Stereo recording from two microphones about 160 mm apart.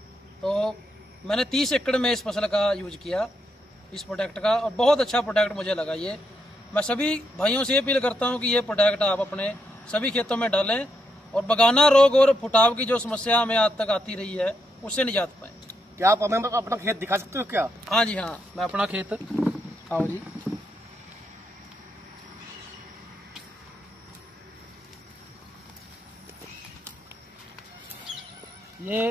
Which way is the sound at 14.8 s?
10° left (ahead or behind).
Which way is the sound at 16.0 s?
15° right (ahead or behind).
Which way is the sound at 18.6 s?
5° right (ahead or behind).